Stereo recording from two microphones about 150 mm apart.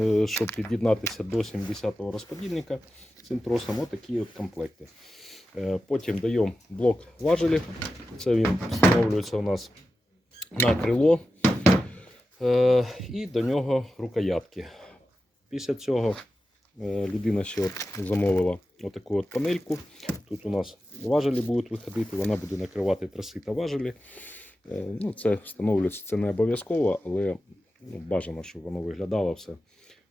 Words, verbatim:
щоб під'єднатися до сімдесятого розподільника цим тросом, отакі от комплекти. Потім даємо блок важелів. Це він встановлюється у нас на крило. І до нього рукоятки. Після цього людина ще от замовила отаку от панельку. Тут у нас важелі будуть виходити, вона буде накривати троси та важелі. Ну, це встановлюється, це не обов'язково, але ну, бажано, щоб воно виглядало все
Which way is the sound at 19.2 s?
10° left (ahead or behind).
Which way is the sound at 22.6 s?
Centre (ahead or behind).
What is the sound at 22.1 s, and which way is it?
Speech, 15° left (ahead or behind).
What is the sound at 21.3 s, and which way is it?
Speech, 10° left (ahead or behind).